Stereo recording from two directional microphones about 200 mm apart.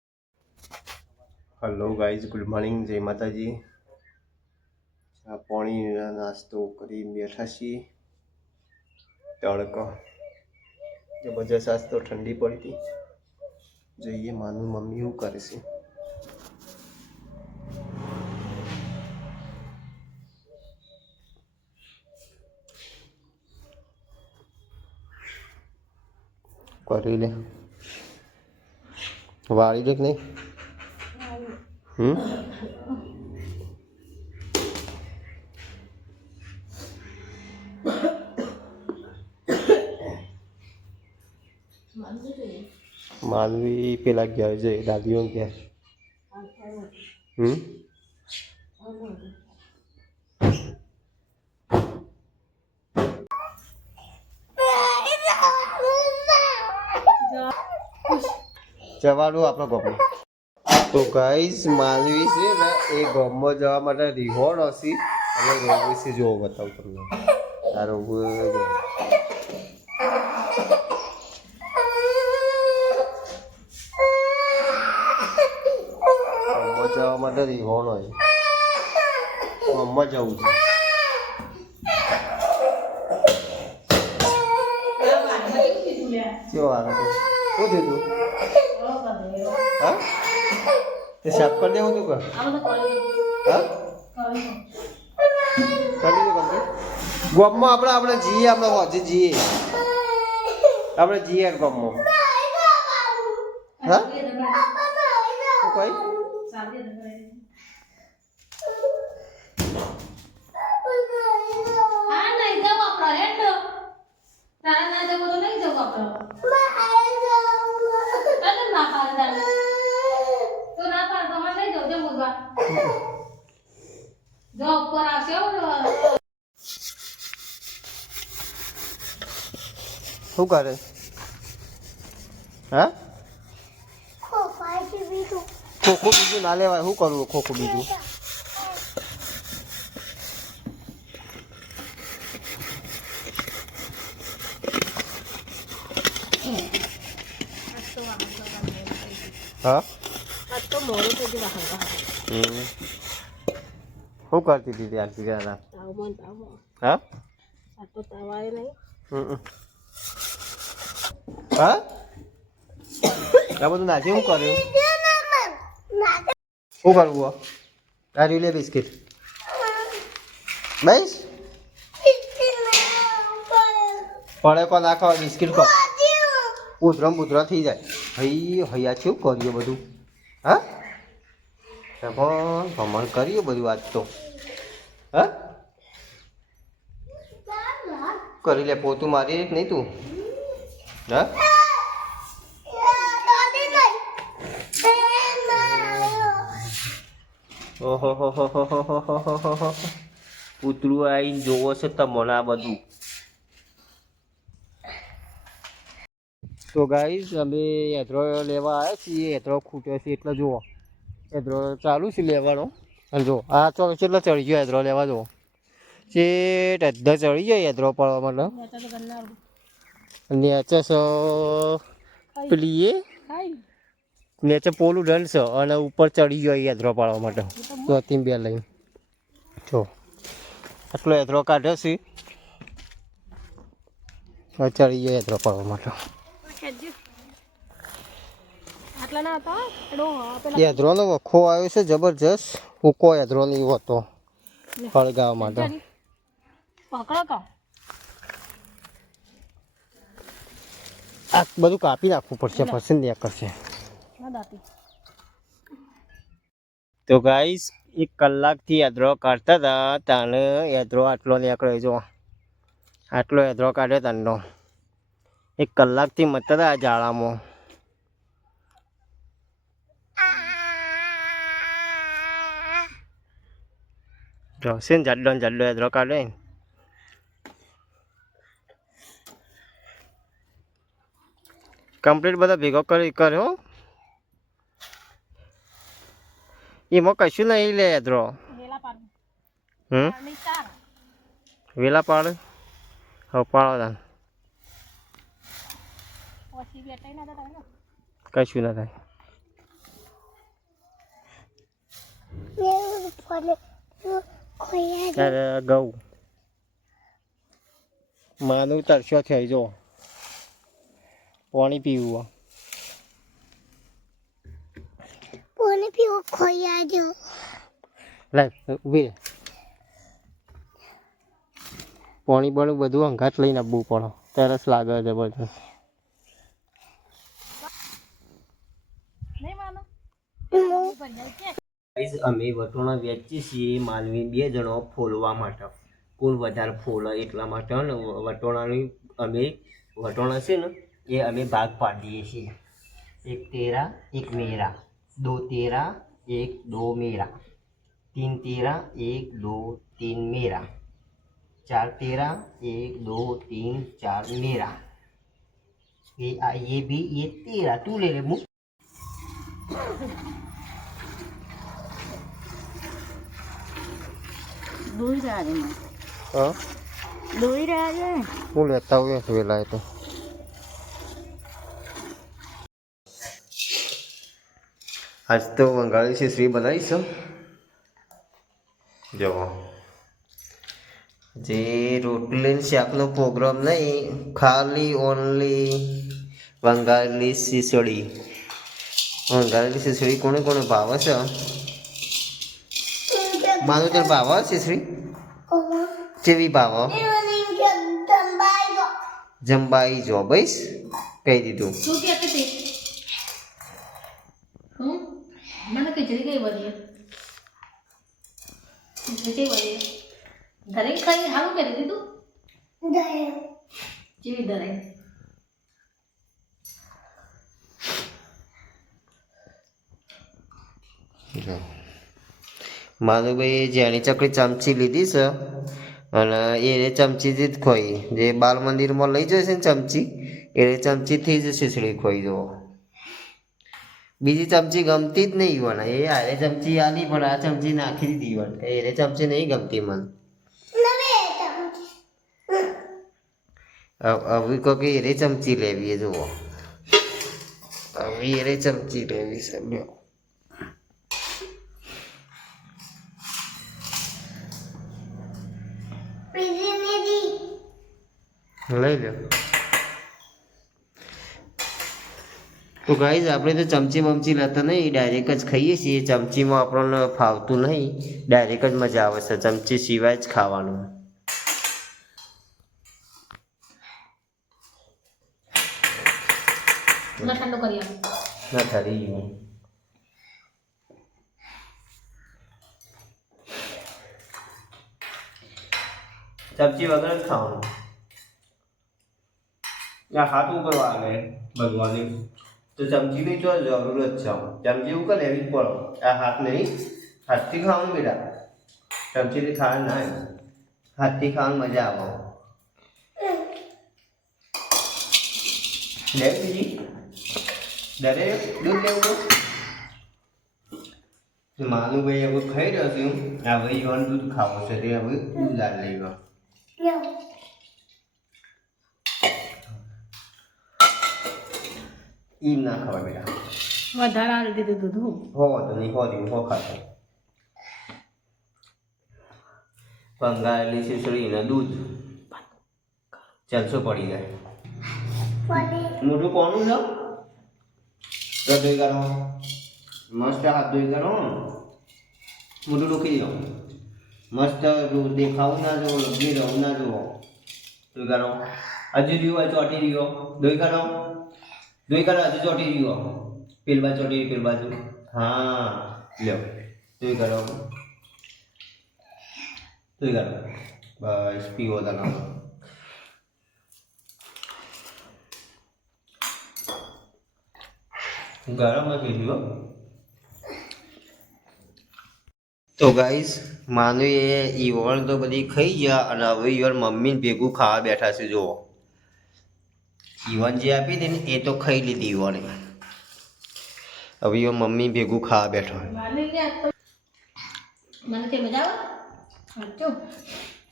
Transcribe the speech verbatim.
Hello guys, good morning, जय माताजी। आ पाणी नास्तो करी बैठा छी। तड़को जबरदस्त आज तो ठंडी पड़ी थी। જોઈએ માનું મમ્મી શું કરે છે। કરી લે વાળી દે કે નહીં? હમ માનવી પેલા ગયા છે દાદીઓ ગયા। હમ જવાનું આપણો ગમો તો ગાઈસ માનવી છે ને એ ગમો જવા માટે રિહોડ હશે અને રોવું છે। જો બતાવું તમને આ રોવું જવા માટે રિહોડ હોય મમ્મા જવું છે। કેવો આવે તો શું થયું હા તે સાફ કરી દેવું તું કર હા કરી દો કમ્પ્લીટ ગોમમાં આપણે આપણે જઈએ આપણે હોજે જઈએ આપણે જઈએ ગોમમાં હા શું કઈ શું કરે હા ખોખું બીજું ના લેવાય। શું કરવું ખોખું બીજું? હા શું કરતી હતી ત્યારથી હા Satu tawain nih. Heeh. હા આ બધું નાખી હું કર્યું શું કરવું તારી લે બિસ્કિટ બસ પડે કો નાખો બિસ્કિટ કો ઉધરમ ઉધરા થઈ જાય હઈ હૈયા છે કર્યું બધું હા પણ ભમણ કર્યું બધું આજ તો હા કરી લે પોતું મારી એક નહીં તું હા ઓહો હો હો હો હો હો હો હો પુતળું આવીને જોવો છે તમને આ બધું તો ગાઈસ અમે એધરો લેવા આવ્યા છીએ એધરો ખૂટ્યો છે એટલે જુઓ એધરો ચાલુ છે લેવાનો અને જો આ તો કેટલો ચડી ગયો એધરો લેવા જુઓ ચેટ અડધા ચડી ગયો એધરો પડવા મતલબ નેચે સો પેલી એ નેચે પોલું દંડ છે અને ઉપર ચડી ગયો એધરો પાડવા માટે તો તીમ બે લઈ જો આટલો એધરો કાઢ્યો છે ચડી ગયો એધરો પાડવા માટે એધરોનો વખો આવ્યો છે જબરજસ્ત ઉકો એધરો નહીં હોતો ફળગાવા માટે આ બધું કાપી નાખવું પડશે પસંદ એક કરશે તો ગાઈસ એક કલાકથી એધરો કાઢતા હતા તાને એધરો આટલો નીકળ્યો જો આટલો એધરો કાઢ્યો તાનો એક કલાકથી મતતા હતા આ જાળામાં જો છે ને જાડલો ને જાડલો એધરો કાઢે કમ્પ્લીટ બધા ભેગો કરી કર્યો એમાં કશું નહીં લે એધરો હમ વેલા પાડે હવે પાડો તા કશું ના થાય ઘઉં માનું તરસ્યો થઈ જો પાણી પીવું પાણી પીવું ખોઈ આજો લે ઉભી પાણી બણું બધું અંગાત લઈને આવવું પડે તરસ લાગે છે બધું અમે વટોણા વેચીએ છીએ માનવી બે જણો ફોલવા માટે કુલ વધારે ફોલ એટલા માટે ને વટોણાની અમે વટોણા છે ને એ અમે ભાગ પાડીએ છીએ એક તેરા એક મેરા દો तेरा एक दो मेरा तीन तेरा एक दो तीन मेरा चार तेरा एक दो तीन चार मेरा ये ये भी ये तेरा तू ले ले मुँह दूर जा रहे हैं हाँ दूर जा रहे हैं वो लेता हुआ है लाए तो आज तो वंगाली से श्री बनाई सब जो जे रोटली शाकनो प्रोग्राम नहीं खाली ओनली वंगाली सीसड़ी वंगाली सीसड़ी कोने कोने भाव है मानो तेरे भाव सीसड़ी चेवी भाव जंबाई जो बस कही दीदू मैंने खिचड़ी कई बनी है खिचड़ी कई बनी है धरे खाई हाउ कर दी तू धरे जी धरे मानो भाई जेनी चकड़ी चमची लीधी से અને એ ચમચીથી જ ખોઈ જે બાલ મંદિરમાં લઈ જશે ને ચમચી એ ચમચીથી જ શીસડી ખોઈ જવો બીજી ચમચી ગમતી જ નહીં મને એ આરે ચમચી આલી પણ આ ચમચી નાખી દીધી મને એ ચમચી નહીં ગમતી મને હવે કહો કે એ ચમચી લેવી એ જુઓ હવે એ ચમચી લેવી છે લ્યો લઈ લો તો ગાઈઝ આપણે તો ચમચી બમચી લેતા નહીં ડાયરેક્ટ જ ખાઈએ છીએ ચમચીમાં આપણને ફાવતું નહીં ડાયરેક્ટ જ મજા આવે છે ચમચી સિવાય જ ખાવાનું ના ઠંડો કરી આપ ના ઠરી ગયું ચમચી વગર જ ખાવાનું या हाथ ऊपर आ गए भगवान तो चमची नहीं जो जरूर अच्छा चमची ऊपर ले भी पड़ो आ हाथ नहीं हाथी खाऊं बेटा चमची से खा ना है हाथी खाऊं मजा आओ ले जी डरे दूध ले वो मानू भाई अब खाई रहा हूँ आ भाई वन दूध खाओ से दे अब दूध डाल लेगा ईम ना खावा बेटा વધારે આલ દીધું દૂધ હો તો નહીં હો દીધું હો ખાતો બંગાળની શીસડીને દૂધ ચારસો પડી જાય મોટું કોનું છે તો ધોઈ કાઢો મસ્ત હાથ ધોઈ કાઢો મોટું ડોકી દો મસ્ત દેખાવું ના જુઓ લગી રહું ના જુઓ ધોઈ કાઢો હજી રહ્યું હોય ચોટી રહ્યો ધોઈ કાઢો ધોઈ કાઢો હજુ ચોટી રહ્યો પેલ બાજુ ચોટી પેલ બાજુ હા લ્યો ધોઈ કાઢો ધોઈ કાઢો બસ પીવો તને ગરમ નથી રહ્યો તો ગાઈઝ માનું એ ઈવણ તો બધી ખાઈ ગયા અને હવે ઈવણ મમ્મીને ભેગું ખાવા બેઠા છે જુઓ ઈવન જે આપી હતી ને એ તો ખાઈ લીધી ઈવને હવે ઈવન મમ્મી ભેગું ખાવા બેઠો મને કે મજા આવે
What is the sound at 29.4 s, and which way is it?
Speech, 25° right (ahead or behind).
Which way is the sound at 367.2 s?
5° left (ahead or behind).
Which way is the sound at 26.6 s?
10° right (ahead or behind).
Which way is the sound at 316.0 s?
30° left (ahead or behind).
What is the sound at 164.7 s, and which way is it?
Child singing, 10° left (ahead or behind).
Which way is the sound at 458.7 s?
10° right (ahead or behind).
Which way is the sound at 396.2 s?
15° right (ahead or behind).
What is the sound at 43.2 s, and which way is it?
A man's voice, 10° right (ahead or behind).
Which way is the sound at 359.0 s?
Centre (ahead or behind).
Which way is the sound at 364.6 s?
Centre (ahead or behind).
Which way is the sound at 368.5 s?
15° right (ahead or behind).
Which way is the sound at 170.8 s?
15° left (ahead or behind).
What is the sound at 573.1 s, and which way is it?
A man's voice, 15° left (ahead or behind).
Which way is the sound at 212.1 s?
10° left (ahead or behind).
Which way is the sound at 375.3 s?
5° right (ahead or behind).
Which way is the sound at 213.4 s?
15° right (ahead or behind).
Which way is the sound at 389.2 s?
15° right (ahead or behind).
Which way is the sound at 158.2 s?
20° left (ahead or behind).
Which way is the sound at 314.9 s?
40° left (ahead or behind).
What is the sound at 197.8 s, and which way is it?
Speech, 5° left (ahead or behind).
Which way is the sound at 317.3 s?
20° left (ahead or behind).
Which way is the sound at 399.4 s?
15° right (ahead or behind).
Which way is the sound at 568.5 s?
15° right (ahead or behind).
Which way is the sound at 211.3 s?
15° right (ahead or behind).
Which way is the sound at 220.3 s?
20° right (ahead or behind).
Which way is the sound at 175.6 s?
30° left (ahead or behind).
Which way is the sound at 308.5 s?
55° left (ahead or behind).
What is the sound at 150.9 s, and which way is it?
Speech, 25° left (ahead or behind).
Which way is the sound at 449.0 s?
20° right (ahead or behind).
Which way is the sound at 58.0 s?
30° left (ahead or behind).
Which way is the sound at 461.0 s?
10° right (ahead or behind).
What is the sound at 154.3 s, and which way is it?
Speech, 15° right (ahead or behind).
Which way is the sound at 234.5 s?
10° right (ahead or behind).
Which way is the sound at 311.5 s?
40° left (ahead or behind).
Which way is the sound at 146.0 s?
20° left (ahead or behind).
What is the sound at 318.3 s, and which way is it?
Speech, 10° left (ahead or behind).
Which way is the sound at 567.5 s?
5° left (ahead or behind).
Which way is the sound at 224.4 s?
10° right (ahead or behind).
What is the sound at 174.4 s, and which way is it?
Speech, centre (ahead or behind).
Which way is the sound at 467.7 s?
15° right (ahead or behind).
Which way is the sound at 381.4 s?
5° right (ahead or behind).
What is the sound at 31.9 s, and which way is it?
Speech, 10° right (ahead or behind).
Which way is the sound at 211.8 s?
5° right (ahead or behind).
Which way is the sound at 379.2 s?
5° right (ahead or behind).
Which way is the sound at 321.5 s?
5° left (ahead or behind).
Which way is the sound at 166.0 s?
20° left (ahead or behind).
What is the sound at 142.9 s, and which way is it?
Rub, 15° left (ahead or behind).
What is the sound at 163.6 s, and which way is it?
Speech, 10° right (ahead or behind).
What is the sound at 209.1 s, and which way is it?
Speech, 5° right (ahead or behind).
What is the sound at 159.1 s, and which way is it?
Speech, 10° right (ahead or behind).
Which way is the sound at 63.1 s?
10° left (ahead or behind).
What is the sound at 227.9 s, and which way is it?
Speech, 20° right (ahead or behind).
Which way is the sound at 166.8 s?
Centre (ahead or behind).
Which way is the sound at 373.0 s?
Centre (ahead or behind).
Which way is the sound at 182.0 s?
Centre (ahead or behind).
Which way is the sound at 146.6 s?
45° left (ahead or behind).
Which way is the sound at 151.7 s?
15° left (ahead or behind).